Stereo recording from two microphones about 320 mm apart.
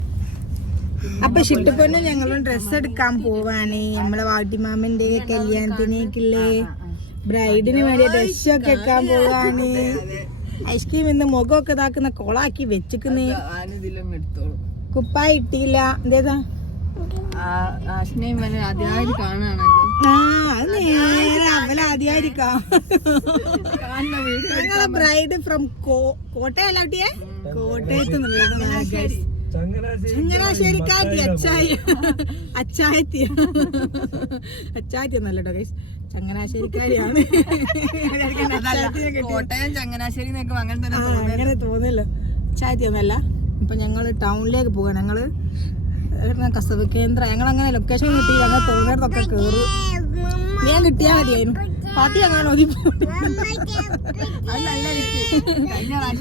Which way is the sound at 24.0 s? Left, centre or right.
Centre.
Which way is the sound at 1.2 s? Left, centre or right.
Centre.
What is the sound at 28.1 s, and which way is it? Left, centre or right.
Speech, centre.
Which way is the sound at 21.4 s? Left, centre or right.
Centre.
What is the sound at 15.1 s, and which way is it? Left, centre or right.
Speech, centre.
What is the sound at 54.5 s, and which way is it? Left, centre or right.
Speech, centre.